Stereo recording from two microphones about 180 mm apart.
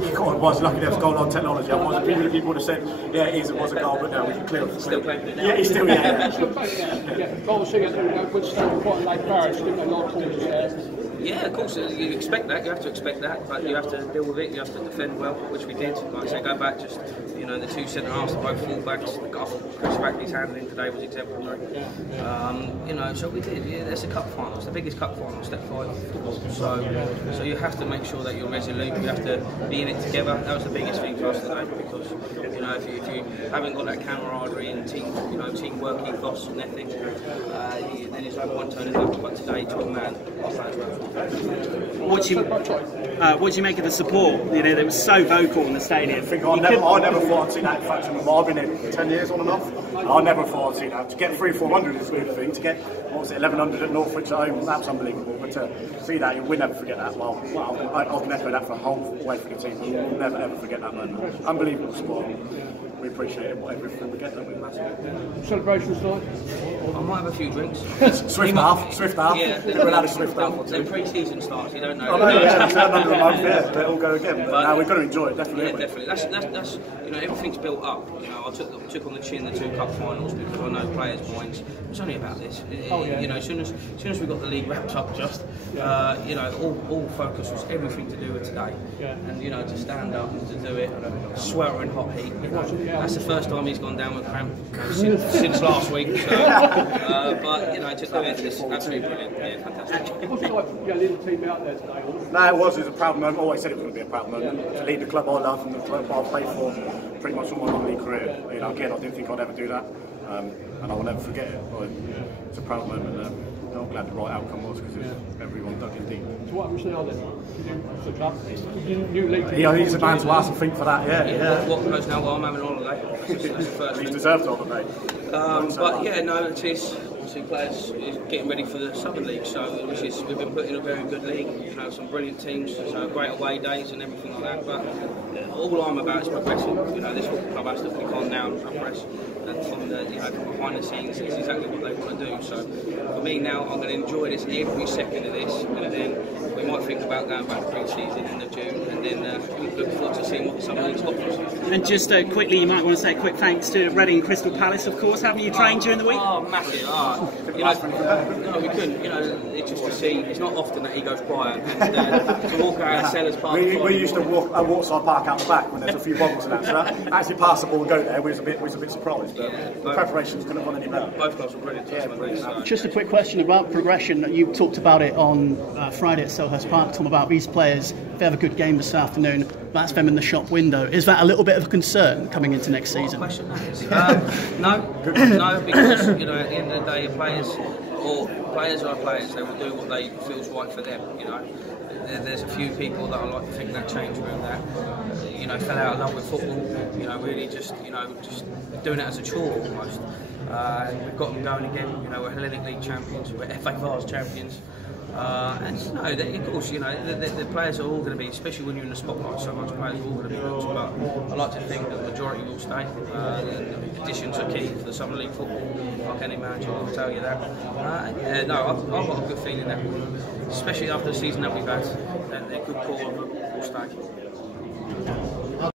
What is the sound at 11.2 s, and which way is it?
Speech, centre (ahead or behind).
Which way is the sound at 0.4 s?
Centre (ahead or behind).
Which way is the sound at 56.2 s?
15° right (ahead or behind).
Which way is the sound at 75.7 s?
5° left (ahead or behind).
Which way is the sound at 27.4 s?
Centre (ahead or behind).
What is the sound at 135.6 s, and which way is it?
Speech, 10° left (ahead or behind).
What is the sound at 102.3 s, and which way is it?
A man's voice, 15° right (ahead or behind).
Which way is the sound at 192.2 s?
5° left (ahead or behind).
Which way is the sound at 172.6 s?
60° right (ahead or behind).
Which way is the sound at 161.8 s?
20° right (ahead or behind).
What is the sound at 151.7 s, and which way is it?
Speech, 75° left (ahead or behind).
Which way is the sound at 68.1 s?
10° right (ahead or behind).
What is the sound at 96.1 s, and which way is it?
A man's voice, 15° right (ahead or behind).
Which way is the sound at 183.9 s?
Centre (ahead or behind).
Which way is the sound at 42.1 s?
75° left (ahead or behind).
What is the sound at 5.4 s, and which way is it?
Speech, 10° right (ahead or behind).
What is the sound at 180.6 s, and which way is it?
Speech, 70° right (ahead or behind).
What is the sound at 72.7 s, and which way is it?
A man's voice, 10° right (ahead or behind).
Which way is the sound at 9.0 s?
45° right (ahead or behind).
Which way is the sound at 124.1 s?
10° right (ahead or behind).